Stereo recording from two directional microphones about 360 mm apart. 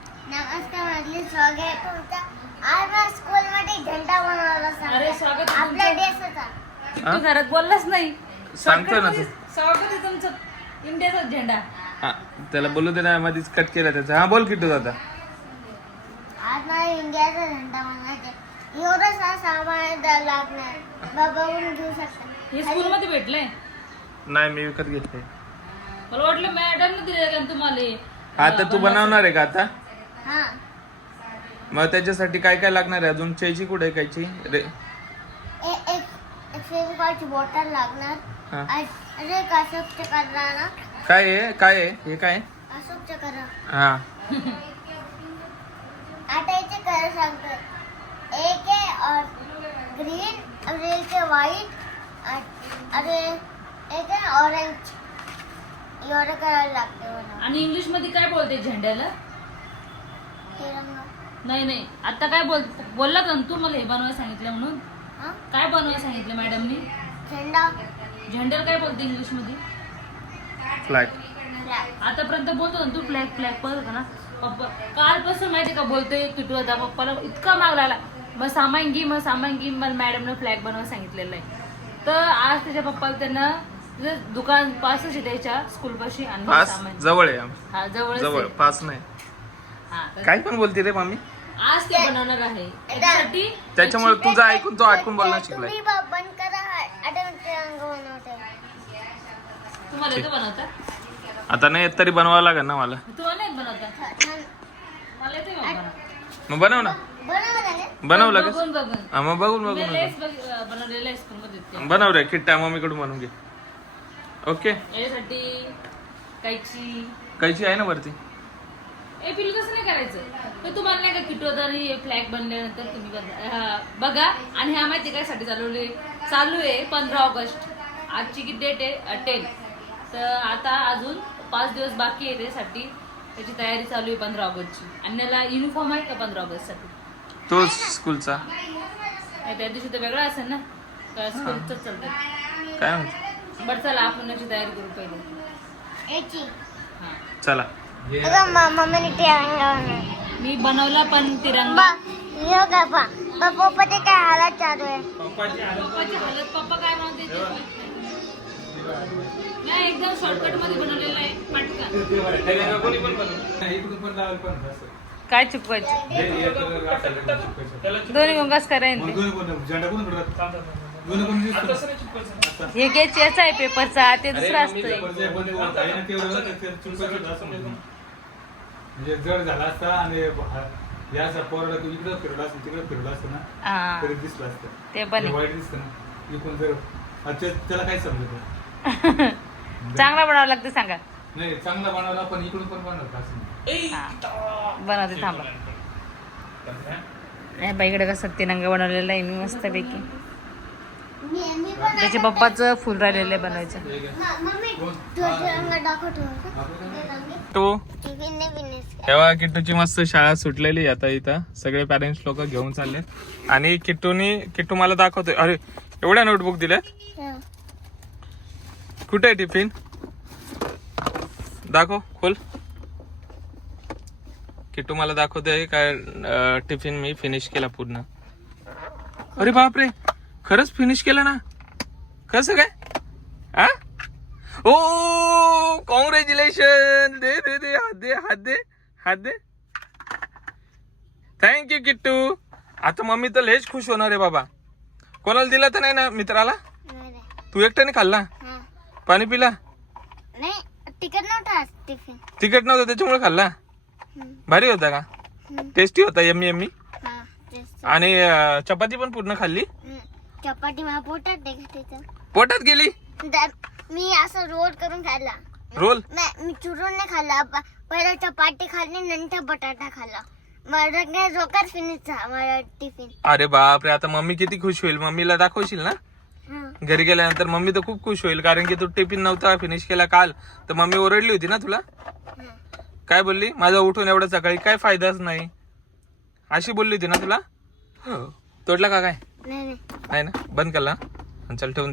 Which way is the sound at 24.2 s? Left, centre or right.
Centre.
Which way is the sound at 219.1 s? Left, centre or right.
Centre.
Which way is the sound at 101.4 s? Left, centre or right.
Centre.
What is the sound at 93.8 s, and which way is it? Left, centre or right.
A man's voice, centre.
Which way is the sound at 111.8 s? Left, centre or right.
Centre.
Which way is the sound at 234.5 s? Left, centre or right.
Centre.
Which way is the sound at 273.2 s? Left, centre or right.
Centre.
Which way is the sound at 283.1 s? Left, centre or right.
Centre.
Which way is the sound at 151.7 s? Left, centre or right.
Centre.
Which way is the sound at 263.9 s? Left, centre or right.
Centre.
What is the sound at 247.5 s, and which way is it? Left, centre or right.
Speech, centre.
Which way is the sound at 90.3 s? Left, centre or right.
Centre.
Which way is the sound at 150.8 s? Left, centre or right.
Centre.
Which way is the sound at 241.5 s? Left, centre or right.
Centre.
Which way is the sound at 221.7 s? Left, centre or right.
Centre.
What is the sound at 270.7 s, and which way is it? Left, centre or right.
Speech, centre.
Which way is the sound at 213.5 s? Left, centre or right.
Centre.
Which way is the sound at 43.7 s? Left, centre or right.
Centre.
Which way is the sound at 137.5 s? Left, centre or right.
Centre.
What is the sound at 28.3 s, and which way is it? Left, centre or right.
A man's voice, centre.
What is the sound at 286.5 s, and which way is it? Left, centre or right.
Speech, centre.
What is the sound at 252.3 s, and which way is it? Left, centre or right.
Speech, centre.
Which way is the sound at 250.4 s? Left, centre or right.
Centre.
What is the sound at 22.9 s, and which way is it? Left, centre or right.
A woman's voice, centre.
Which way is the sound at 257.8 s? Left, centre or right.
Centre.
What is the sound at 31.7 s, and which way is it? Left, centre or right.
A man's voice, centre.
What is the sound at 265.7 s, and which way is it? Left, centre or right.
Speech, centre.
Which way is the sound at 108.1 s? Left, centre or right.
Centre.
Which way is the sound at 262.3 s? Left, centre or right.
Centre.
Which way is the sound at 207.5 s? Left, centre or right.
Centre.